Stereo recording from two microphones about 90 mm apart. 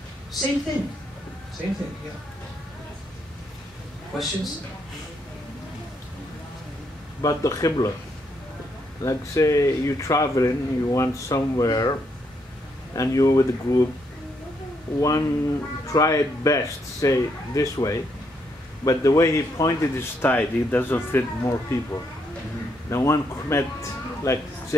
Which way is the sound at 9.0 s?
35° left (ahead or behind).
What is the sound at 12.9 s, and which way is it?
Speech, 40° left (ahead or behind).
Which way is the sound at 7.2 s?
40° left (ahead or behind).